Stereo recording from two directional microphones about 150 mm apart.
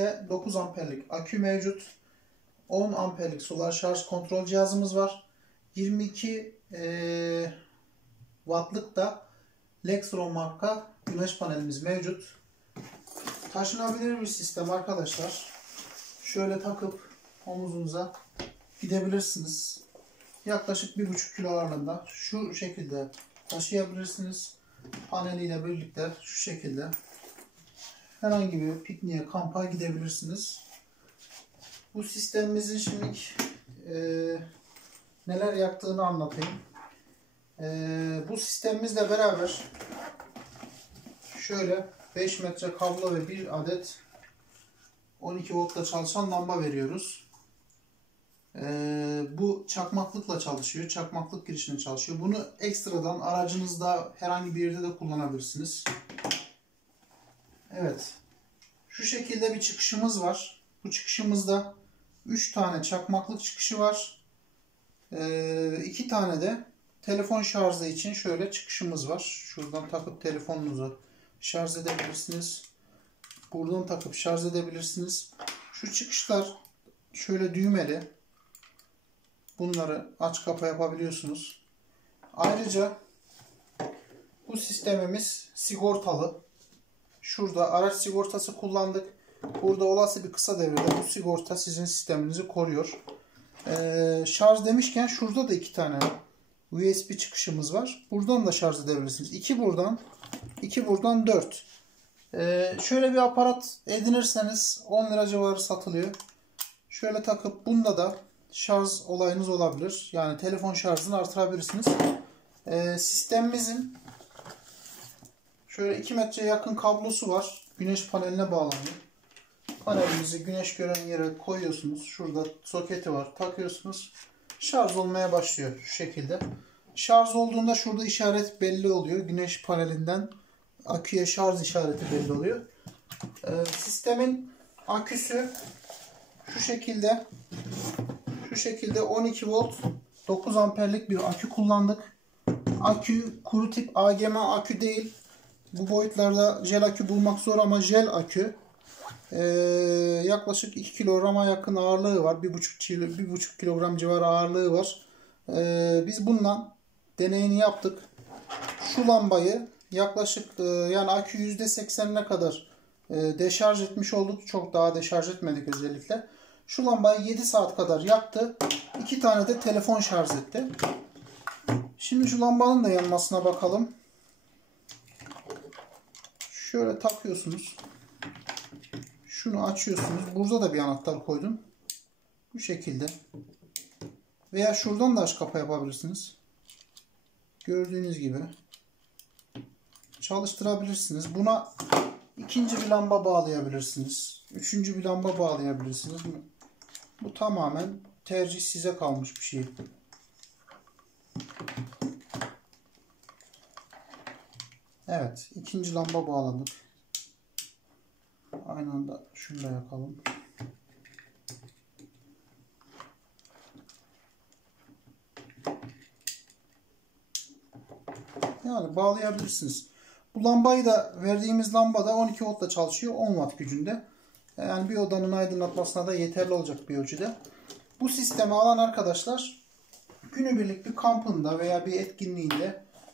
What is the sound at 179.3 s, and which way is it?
Speech, 25° right (ahead or behind).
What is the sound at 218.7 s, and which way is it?
Speech, 20° right (ahead or behind).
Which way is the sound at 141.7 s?
10° left (ahead or behind).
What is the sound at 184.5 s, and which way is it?
Speech, 25° right (ahead or behind).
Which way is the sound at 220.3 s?
20° right (ahead or behind).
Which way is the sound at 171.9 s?
20° right (ahead or behind).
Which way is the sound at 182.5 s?
25° right (ahead or behind).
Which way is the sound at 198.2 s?
15° right (ahead or behind).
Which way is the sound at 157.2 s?
30° right (ahead or behind).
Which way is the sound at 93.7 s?
30° right (ahead or behind).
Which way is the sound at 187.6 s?
25° right (ahead or behind).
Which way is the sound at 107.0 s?
25° right (ahead or behind).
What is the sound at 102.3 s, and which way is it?
Speech, centre (ahead or behind).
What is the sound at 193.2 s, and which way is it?
Speech, 15° right (ahead or behind).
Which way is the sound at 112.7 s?
20° right (ahead or behind).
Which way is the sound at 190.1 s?
25° right (ahead or behind).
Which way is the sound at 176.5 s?
25° right (ahead or behind).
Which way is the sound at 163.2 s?
20° right (ahead or behind).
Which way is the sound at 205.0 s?
20° right (ahead or behind).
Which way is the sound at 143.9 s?
15° right (ahead or behind).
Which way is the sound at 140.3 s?
10° right (ahead or behind).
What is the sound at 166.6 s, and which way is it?
Speech, 25° right (ahead or behind).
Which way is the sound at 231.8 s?
20° right (ahead or behind).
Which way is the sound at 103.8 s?
30° right (ahead or behind).